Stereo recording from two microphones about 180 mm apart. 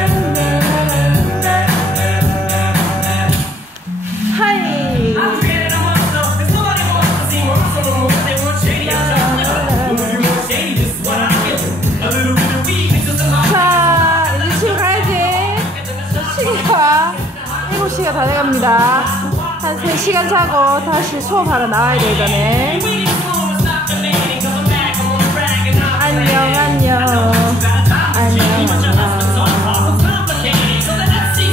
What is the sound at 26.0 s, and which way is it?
Music, 15° right (ahead or behind).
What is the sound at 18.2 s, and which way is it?
Speech, 15° right (ahead or behind).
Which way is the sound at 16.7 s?
20° right (ahead or behind).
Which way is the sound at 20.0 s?
15° right (ahead or behind).